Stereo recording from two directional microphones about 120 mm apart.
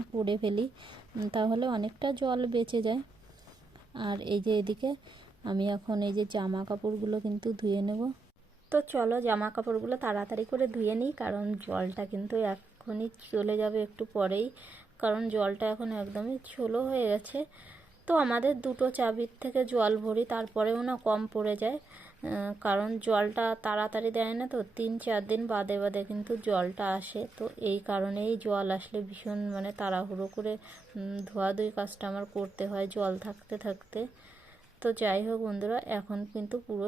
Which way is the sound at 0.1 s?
40° right (ahead or behind).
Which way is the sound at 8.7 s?
15° right (ahead or behind).